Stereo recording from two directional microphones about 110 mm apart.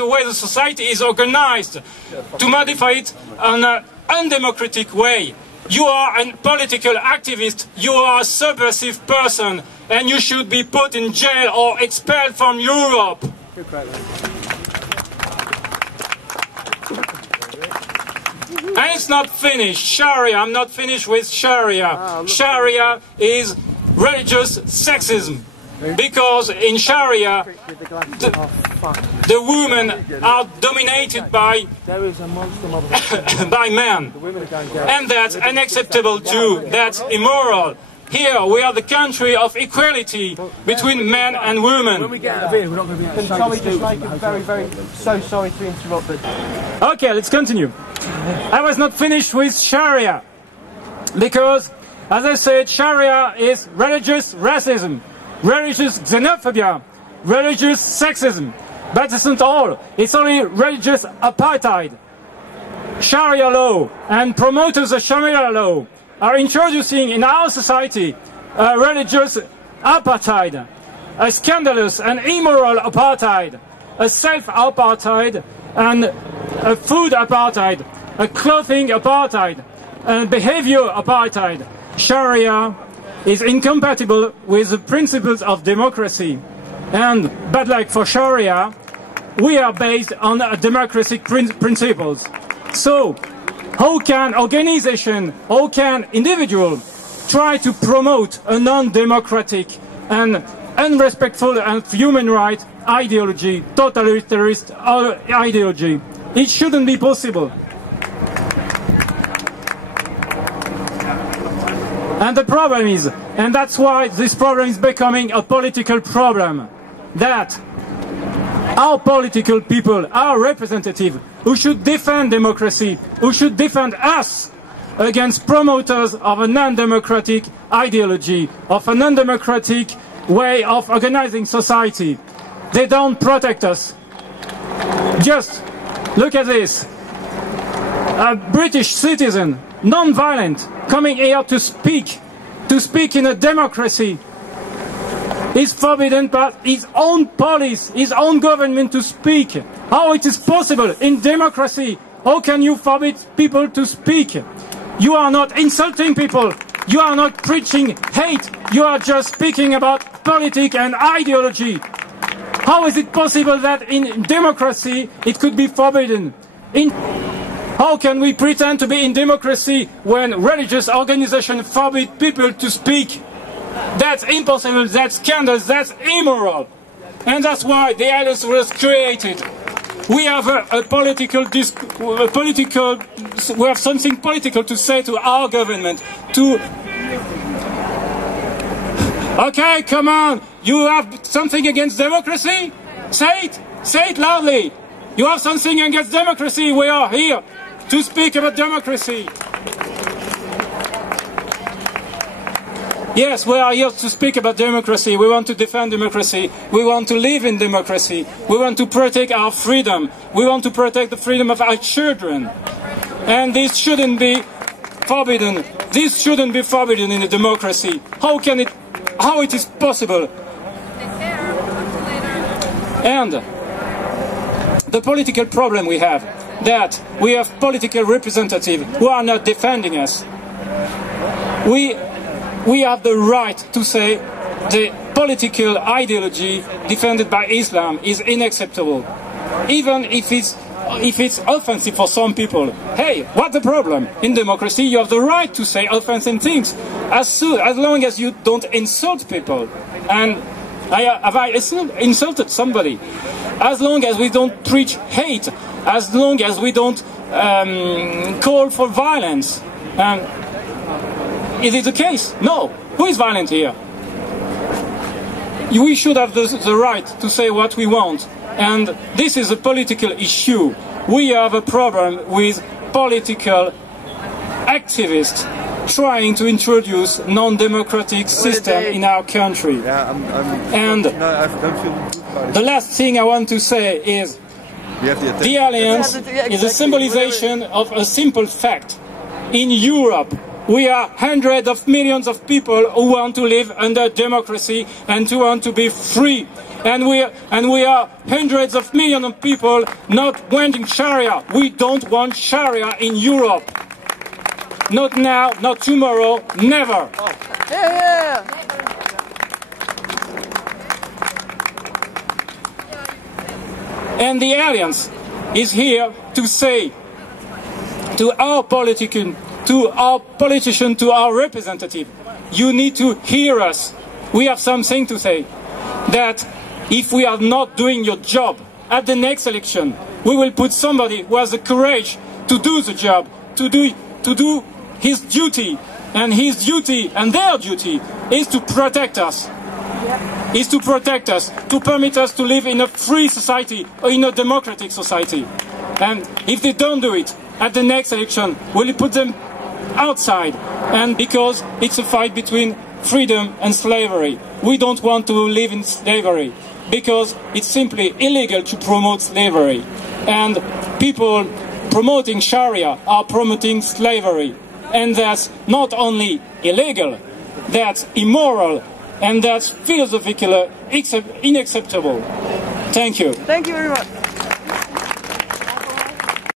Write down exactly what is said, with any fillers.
The way the society is organized, to modify it in an undemocratic way. You are a political activist, you are a subversive person, and you should be put in jail or expelled from Europe. And it's not finished. Sharia, I'm not finished with Sharia. Sharia is religious sexism. Because in Sharia, the, the women are dominated by, by men. And that's unacceptable too. That's immoral. Here we are the country of equality between men and women. When we get out of here, we're not going to be able to Can Tommy just make it very, very, so sorry to interrupt, but... Okay, let's continue. I was not finished with Sharia. Because, as I said, Sharia is religious racism, religious xenophobia, religious sexism. But it's not all. It's only religious apartheid. Sharia law and promoters of Sharia law are introducing in our society a religious apartheid, a scandalous and immoral apartheid, a self-apartheid and a food apartheid, a clothing apartheid, and behavior apartheid. Sharia is incompatible with the principles of democracy. And, but like for Sharia, we are based on democratic prin principles. So, how can organization, how can individual try to promote a non-democratic and unrespectful of human rights ideology, totalitarist ideology? It shouldn't be possible. And the problem is, and that's why this problem is becoming a political problem, that our political people, our representatives, who should defend democracy, who should defend us against promoters of a non-democratic ideology, of a non-democratic way of organizing society. They don't protect us. Just look at this. A British citizen, non-violent, coming here to speak, to speak in a democracy, is forbidden by his own police, his own government to speak. How it is possible in democracy? How can you forbid people to speak? You are not insulting people. You are not preaching hate. You are just speaking about politics and ideology. How is it possible that in democracy it could be forbidden? In How can we pretend to be in democracy when religious organizations forbid people to speak? That's impossible, that's scandalous, that's immoral. And that's why the Alliance was created. We have a, a political, a political, we have something political to say to our government. To okay, come on, you have something against democracy? Say it, say it loudly. You have something against democracy. We are here to speak about democracy. Yes, we are here to speak about democracy. We want to defend democracy. We want to live in democracy. We want to protect our freedom. We want to protect the freedom of our children. And this shouldn't be forbidden. This shouldn't be forbidden in a democracy. How can it, how it is possible? And the political problem we have, that we have political representatives who are not defending us. We We have the right to say the political ideology defended by Islam is unacceptable, even if it's, if it's offensive for some people. Hey, what's the problem? In democracy you have the right to say offensive things, as, soon, as long as you don't insult people. And I, have I insulted somebody? As long as we don't preach hate, as long as we don't um, call for violence. And is it the case? No. Who is violent here? We should have the, the right to say what we want. And this is a political issue. We have a problem with political activists trying to introduce non-democratic system in our country. Yeah, I'm, I'm, and no, I don't feel good. The last thing I want to say is the alliance is a symbolization of a simple fact. In Europe, we are hundreds of millions of people who want to live under democracy and to want to be free. And we, and we are hundreds of millions of people not wanting Sharia. We don't want Sharia in Europe. Not now, not tomorrow, never. Yeah, yeah. And the alliance is here to say to our politicians, to our politicians, to our representatives, you need to hear us. We have something to say. That if we are not doing your job at the next election, we will put somebody who has the courage to do the job, to do, to do his duty. And his duty and their duty is to protect us. Yep. Is to protect us, to permit us to live in a free society or in a democratic society. And if they don't do it, at the next election, we'll put them outside, and because it's a fight between freedom and slavery. We don't want to live in slavery because it's simply illegal to promote slavery, and people promoting Sharia are promoting slavery, and that's not only illegal, that's immoral, and that's philosophically unacceptable. Thank you. Thank you very much.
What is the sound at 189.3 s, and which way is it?
A man's voice, 15° left (ahead or behind).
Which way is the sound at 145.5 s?
15° right (ahead or behind).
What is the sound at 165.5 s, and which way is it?
A man's voice, 15° right (ahead or behind).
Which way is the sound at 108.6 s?
20° left (ahead or behind).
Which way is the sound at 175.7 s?
20° left (ahead or behind).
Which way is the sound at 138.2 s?
15° right (ahead or behind).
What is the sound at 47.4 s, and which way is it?
A man's voice, 15° right (ahead or behind).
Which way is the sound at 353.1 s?
10° left (ahead or behind).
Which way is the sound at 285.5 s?
15° left (ahead or behind).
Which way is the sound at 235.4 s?
15° left (ahead or behind).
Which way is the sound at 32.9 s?
10° left (ahead or behind).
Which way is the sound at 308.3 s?
25° right (ahead or behind).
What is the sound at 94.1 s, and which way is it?
A man's voice, 15° right (ahead or behind).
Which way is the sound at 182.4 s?
15° left (ahead or behind).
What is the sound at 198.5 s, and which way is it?
A man's voice, 15° left (ahead or behind).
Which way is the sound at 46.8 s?
20° right (ahead or behind).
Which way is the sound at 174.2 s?
15° right (ahead or behind).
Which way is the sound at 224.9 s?
15° left (ahead or behind).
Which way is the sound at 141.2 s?
15° right (ahead or behind).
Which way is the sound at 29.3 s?
10° left (ahead or behind).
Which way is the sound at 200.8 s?
25° right (ahead or behind).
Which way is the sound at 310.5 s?
25° right (ahead or behind).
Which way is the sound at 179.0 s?
20° left (ahead or behind).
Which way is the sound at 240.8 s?
15° left (ahead or behind).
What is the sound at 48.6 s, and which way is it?
A man's voice, 15° right (ahead or behind).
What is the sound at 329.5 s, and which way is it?
A man's voice, 15° left (ahead or behind).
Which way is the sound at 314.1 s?
15° left (ahead or behind).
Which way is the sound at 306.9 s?
25° right (ahead or behind).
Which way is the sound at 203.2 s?
15° left (ahead or behind).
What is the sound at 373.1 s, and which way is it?
A man's voice, 15° left (ahead or behind).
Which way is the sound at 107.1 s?
Centre (ahead or behind).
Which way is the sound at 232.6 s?
15° left (ahead or behind).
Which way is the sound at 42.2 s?
25° left (ahead or behind).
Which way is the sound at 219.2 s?
15° left (ahead or behind).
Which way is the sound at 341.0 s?
15° left (ahead or behind).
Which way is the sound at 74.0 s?
15° right (ahead or behind).